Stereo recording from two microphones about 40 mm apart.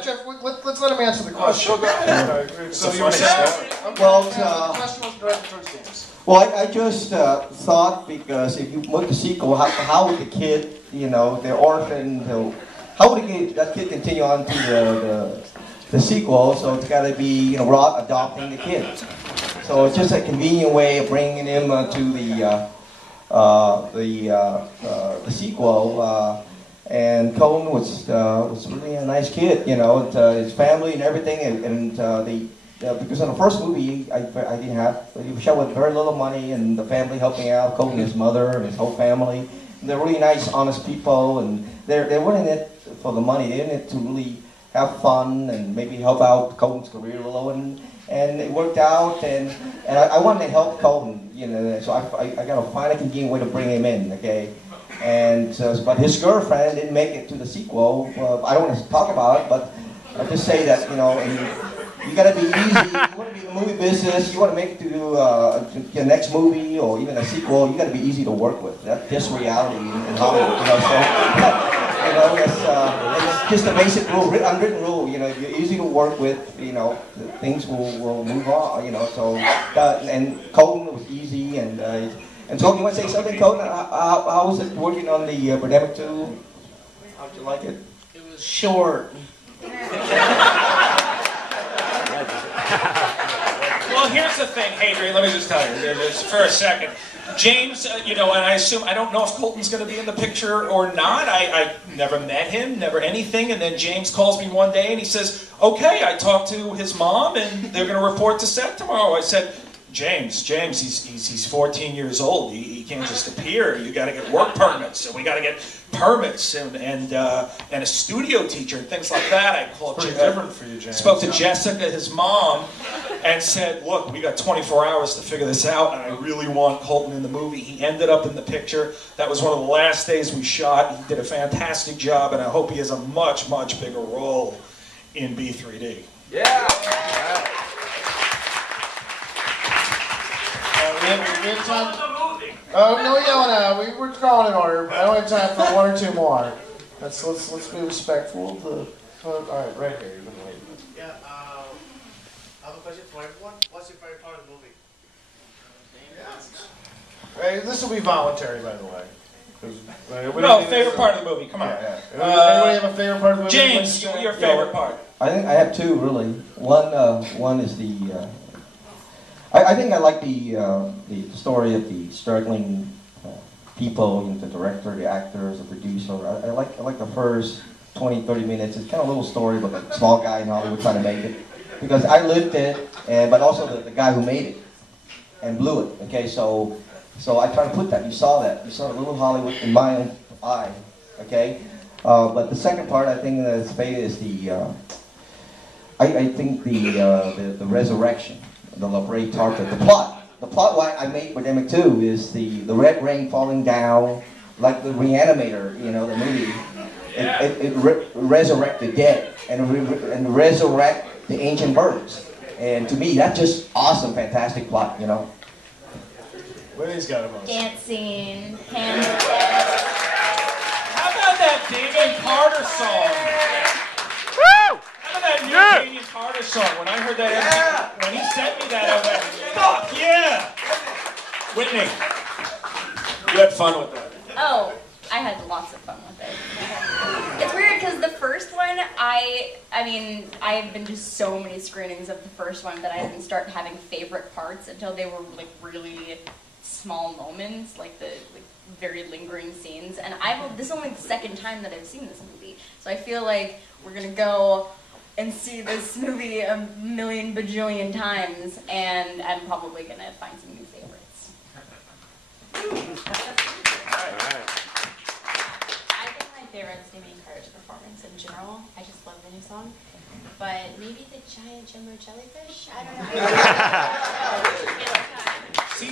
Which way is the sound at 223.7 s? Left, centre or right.
Centre.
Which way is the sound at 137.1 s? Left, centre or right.
Left.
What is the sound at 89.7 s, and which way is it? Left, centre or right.
Chatter, centre.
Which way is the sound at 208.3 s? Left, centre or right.
Right.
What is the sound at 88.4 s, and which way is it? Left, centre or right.
A man's voice, right.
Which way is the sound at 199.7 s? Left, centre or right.
Right.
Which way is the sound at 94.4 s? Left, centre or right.
Centre.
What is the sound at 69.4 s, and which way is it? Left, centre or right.
A man's voice, centre.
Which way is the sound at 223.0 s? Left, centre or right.
Centre.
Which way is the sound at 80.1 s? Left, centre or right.
Centre.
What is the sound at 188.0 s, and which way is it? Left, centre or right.
Speech, right.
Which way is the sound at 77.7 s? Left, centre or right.
Right.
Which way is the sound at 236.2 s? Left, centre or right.
Left.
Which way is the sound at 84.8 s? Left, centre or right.
Centre.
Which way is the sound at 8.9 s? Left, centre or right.
Right.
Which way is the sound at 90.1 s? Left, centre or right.
Centre.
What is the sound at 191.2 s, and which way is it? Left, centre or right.
Speech, right.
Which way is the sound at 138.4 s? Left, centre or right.
Left.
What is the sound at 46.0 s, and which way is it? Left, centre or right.
Speech, right.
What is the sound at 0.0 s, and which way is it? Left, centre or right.
Speech, right.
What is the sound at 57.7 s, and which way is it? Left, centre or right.
Speech, right.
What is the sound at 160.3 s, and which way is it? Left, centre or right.
A man's voice, right.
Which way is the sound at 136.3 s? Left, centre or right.
Left.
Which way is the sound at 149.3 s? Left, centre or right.
Right.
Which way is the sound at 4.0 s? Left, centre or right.
Centre.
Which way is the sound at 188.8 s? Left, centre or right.
Centre.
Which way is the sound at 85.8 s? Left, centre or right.
Centre.